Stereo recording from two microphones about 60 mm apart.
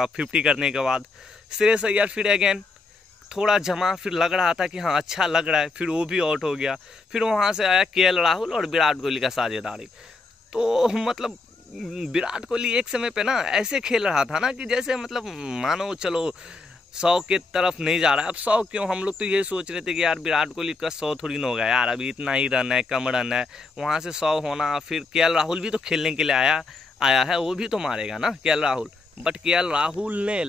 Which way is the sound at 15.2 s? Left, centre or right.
Centre.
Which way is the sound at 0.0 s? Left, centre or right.
Centre.